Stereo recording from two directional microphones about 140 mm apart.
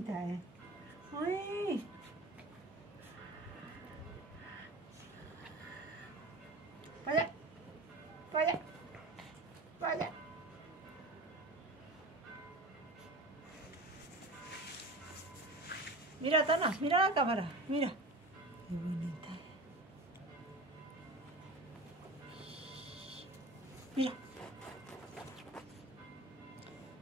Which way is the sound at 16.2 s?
40° right (ahead or behind).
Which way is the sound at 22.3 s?
45° right (ahead or behind).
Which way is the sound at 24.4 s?
5° left (ahead or behind).